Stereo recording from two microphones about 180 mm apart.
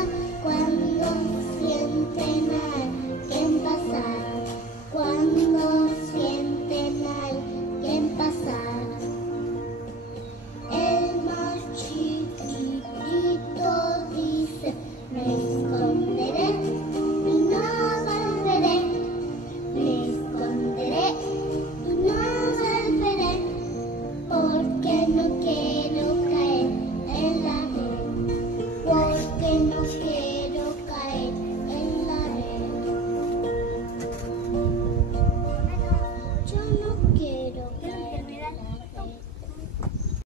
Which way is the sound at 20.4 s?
45° left (ahead or behind).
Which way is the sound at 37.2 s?
45° left (ahead or behind).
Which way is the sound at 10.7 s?
45° left (ahead or behind).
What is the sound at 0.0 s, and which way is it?
Music, 45° left (ahead or behind).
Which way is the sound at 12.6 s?
50° left (ahead or behind).